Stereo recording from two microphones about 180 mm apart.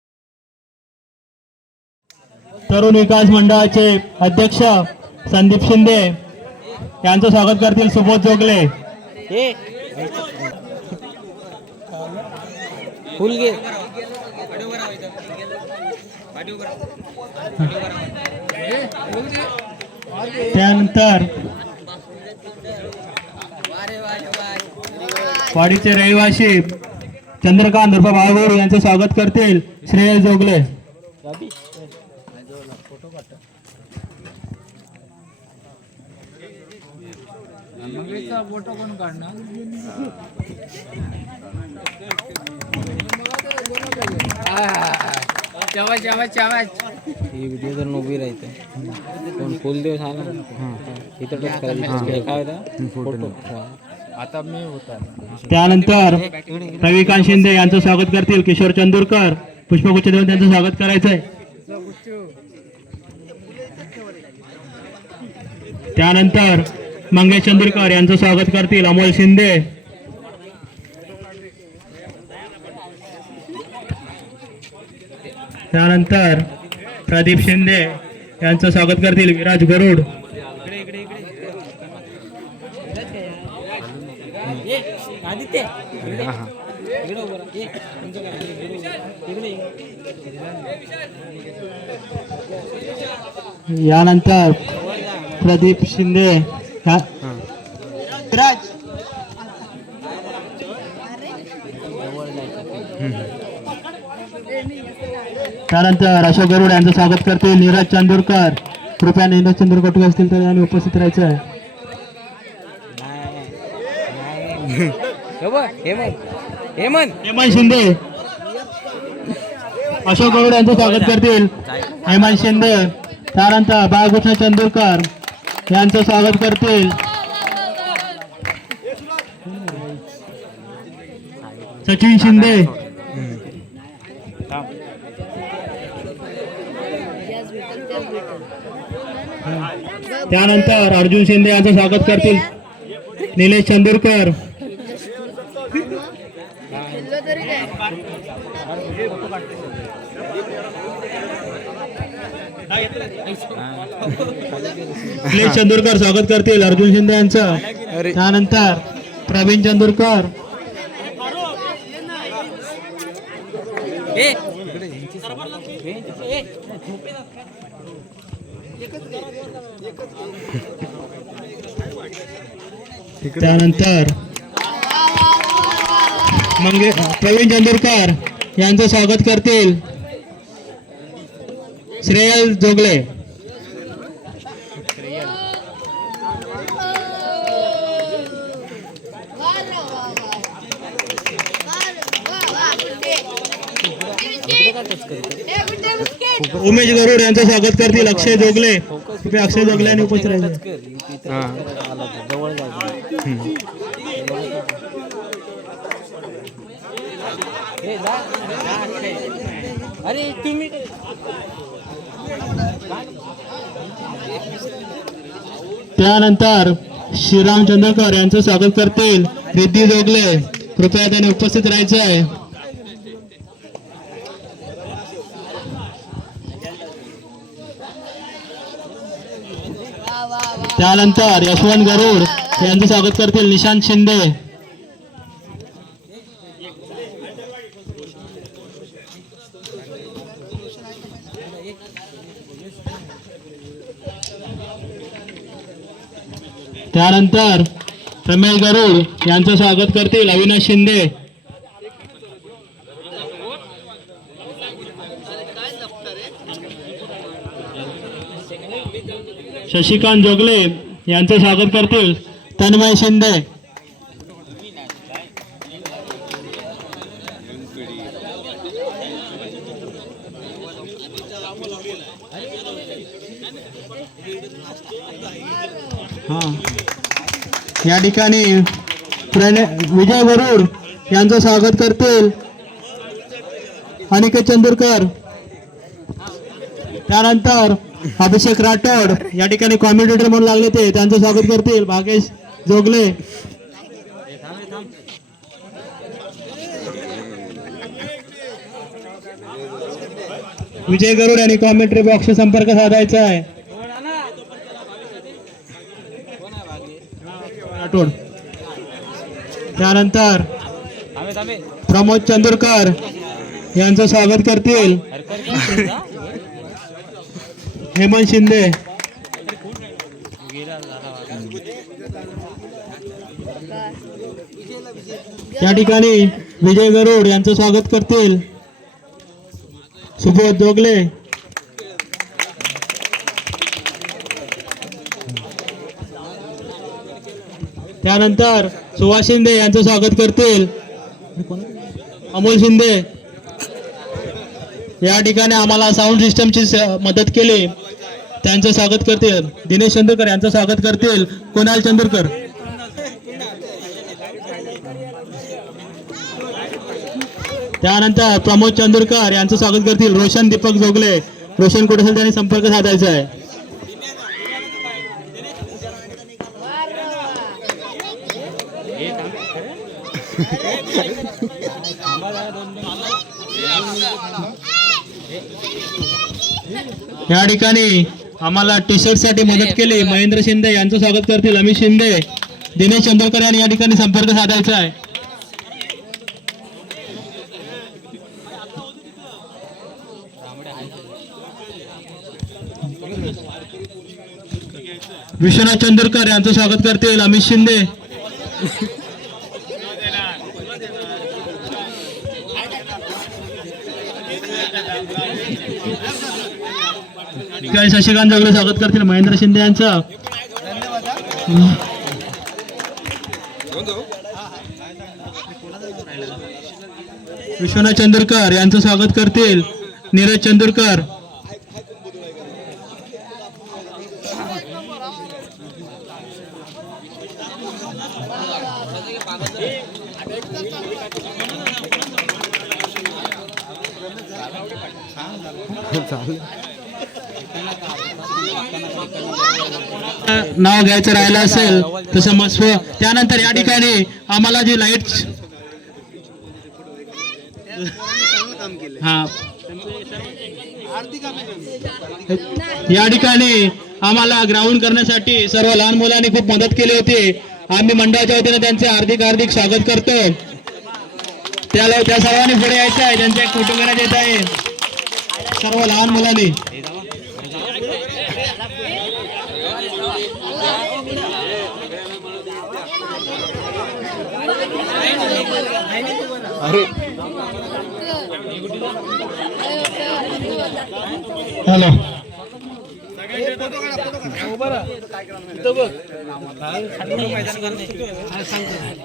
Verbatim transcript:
तरुण विकास मंडळाचे अध्यक्ष संदीप शिंदे यांचं स्वागत करतील सुबोध जोगले। फुल घे त्यानंतर वाडीचे रहिवासी चंद्रकांत उर्फ बाळगोरू यांचे स्वागत करतील श्रेयस जोगले। फोटो कोण काढणार? चावा चावा चावा ही व्हिडिओ जर उभी राहते कोण फुल दिवस आला इथं टच करायचं काय होता फोटो आता मी होता। त्यानंतर रविकांत शिंदे यांचं स्वागत करतील किशोर चंदूरकर। पुष्पगुच्छ देऊन त्यांचं स्वागत करायचं आहे। त्यानंतर मंगेश चंदूरकर यांचं स्वागत करतील अमोल शिंदे। त्यानंतर प्रदीप शिंदे यांचं स्वागत करतील विराज गरुड। यानंतर प्रदीप शिंदे विराज त्यानंतर अशोक गरुड यांचं स्वागत करतील नीरज चंदूरकर। कृपया नीरज चंदूरकर असतील तर यांनी उपस्थित राहायचं आहे। हेमंत शिंदे अशोक गरुड यांचं स्वागत करतील हेमंत शिंदे। त्यानंतर बाळकृष्ण चंदूरकर यांचं स्वागत करतील सचिन शिंदे। त्यानंतर अर्जुन शिंदे यांचं स्वागत करतील निलेश चंदूरकर। निलेश चंदूरकर स्वागत करतील अर्जुन शिंदे यांचं। त्यानंतर प्रवीण चंदूरकर त्यानंतर मंगे प्रवीण चंदूरकर यांचं स्वागत करतील श्रेयस जोगले। उमेश गरुड यांचं स्वागत करतील अक्षय जोगले। अक्षय जोगले यांनी उपस्थित राहिले। अरे तुम्ही त्यानंतर श्रीराम चंद्रकर यांचं स्वागत करतील रिद्धी जोगले। कृपया त्यांनी उपस्थित राहायचं आहे। त्यानंतर यशवंत गरुड यांचं स्वागत करतील निशांत शिंदे। त्यानंतर रमेश गरुड यांचं स्वागत करतील अविनाश शिंदे। शशिकांत जोगले यांचं स्वागत करतील तन्मय शिंदे। या ठिकाणी विजय वरूड यांचं स्वागत करतील अनिकेत चंदूरकर, त्यानंतर अभिषेक राठोड या ठिकाणी कॉमेंटेटर म्हणून लागले ते त्यांचं स्वागत करतील भागेश जोगले, विजय गरुड यांनी कॉमेंट्री बॉक्स संपर्क साधायचा आहे. राठोड, त्यानंतर प्रमोद चंदूरकर यांचं स्वागत करतील हेमंत शिंदे, या ठिकाणी विजय गरुड यांचं स्वागत करतील सुबोध जोगले, त्यानंतर सुभाष शिंदे यांचं स्वागत करतील अमोल शिंदे. या ठिकाणी आम्हाला साऊंड सिस्टमची मदत केली त्यांचं स्वागत करतील दिनेश चंदूरकर यांचं स्वागत करतील कुणाल चंदूरकर. त्यानंतर प्रमोद चंदूरकर यांचं स्वागत करतील रोशन दीपक जोगले. रोशन कुठे असेल त्यांनी संपर्क साधायचा आहे. या ठिकाणी आम्हाला टी शर्ट साठी मदत केली महेंद्र शिंदे यांचं स्वागत करतील अमित शिंदे. दिनेश चंदूरकर यांनी या ठिकाणी संपर्क साधायचा आहे. विश्वनाथ चंदूरकर यांचं स्वागत करतील अमित शिंदे. शशिकांत जोगले स्वागत करतील महेंद्र शिंदे यांचं. विश्वनाथ चंदूरकर यांचं स्वागत करतील नीरज चंदूरकर. नाव घ्यायचं राहिलं असेल तर समस्व. त्यानंतर या ठिकाणी आम्हाला जी लाईट हा या ठिकाणी आम्हाला ग्राउंड करण्यासाठी सर्व लहान मुलांनी खूप मदत केली होती. आम्ही मंडळाच्या वतीने त्यांचे हार्दिक हार्दिक स्वागत करतो. त्याला त्या सर्वांनी पुढे यायचं आहे, त्यांचे फोटो घेण्यात येत आहे सर्व लहान मुलांनी. हॅलो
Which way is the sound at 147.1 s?
60° right (ahead or behind).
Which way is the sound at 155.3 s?
45° left (ahead or behind).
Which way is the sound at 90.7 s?
75° left (ahead or behind).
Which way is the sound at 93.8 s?
25° left (ahead or behind).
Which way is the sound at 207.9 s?
55° right (ahead or behind).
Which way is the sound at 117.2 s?
40° left (ahead or behind).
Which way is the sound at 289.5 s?
35° left (ahead or behind).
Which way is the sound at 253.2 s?
5° left (ahead or behind).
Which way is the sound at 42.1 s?
70° right (ahead or behind).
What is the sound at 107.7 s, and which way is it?
Speech, 10° left (ahead or behind).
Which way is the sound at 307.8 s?
30° left (ahead or behind).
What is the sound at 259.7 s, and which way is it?
A man's voice, 35° left (ahead or behind).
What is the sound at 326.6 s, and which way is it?
Speech, 40° left (ahead or behind).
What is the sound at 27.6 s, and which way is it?
A man's voice, 30° left (ahead or behind).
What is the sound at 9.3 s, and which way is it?
A man's voice, 40° right (ahead or behind).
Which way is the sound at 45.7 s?
65° left (ahead or behind).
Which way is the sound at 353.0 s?
55° left (ahead or behind).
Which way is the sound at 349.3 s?
35° left (ahead or behind).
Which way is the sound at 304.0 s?
50° right (ahead or behind).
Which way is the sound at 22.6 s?
65° right (ahead or behind).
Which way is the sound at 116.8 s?
60° left (ahead or behind).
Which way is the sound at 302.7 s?
40° left (ahead or behind).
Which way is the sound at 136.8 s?
50° right (ahead or behind).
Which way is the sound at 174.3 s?
45° right (ahead or behind).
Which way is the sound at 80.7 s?
55° right (ahead or behind).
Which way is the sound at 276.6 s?
65° right (ahead or behind).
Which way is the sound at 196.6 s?
55° left (ahead or behind).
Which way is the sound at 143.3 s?
50° left (ahead or behind).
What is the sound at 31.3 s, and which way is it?
Mechanisms, 20° left (ahead or behind).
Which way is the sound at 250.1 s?
50° left (ahead or behind).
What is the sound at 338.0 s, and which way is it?
Speech, 35° left (ahead or behind).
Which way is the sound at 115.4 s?
60° left (ahead or behind).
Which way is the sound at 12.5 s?
60° right (ahead or behind).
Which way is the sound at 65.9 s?
50° left (ahead or behind).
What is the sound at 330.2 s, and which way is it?
A man's voice, 50° left (ahead or behind).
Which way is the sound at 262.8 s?
35° left (ahead or behind).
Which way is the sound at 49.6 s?
5° right (ahead or behind).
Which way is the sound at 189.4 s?
50° right (ahead or behind).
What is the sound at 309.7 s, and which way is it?
A man's voice, 30° left (ahead or behind).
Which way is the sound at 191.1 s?
45° right (ahead or behind).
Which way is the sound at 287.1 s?
25° left (ahead or behind).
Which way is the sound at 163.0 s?
60° right (ahead or behind).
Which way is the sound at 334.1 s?
50° right (ahead or behind).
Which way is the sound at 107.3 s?
20° left (ahead or behind).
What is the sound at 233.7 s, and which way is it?
Speech, 35° left (ahead or behind).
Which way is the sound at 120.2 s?
30° left (ahead or behind).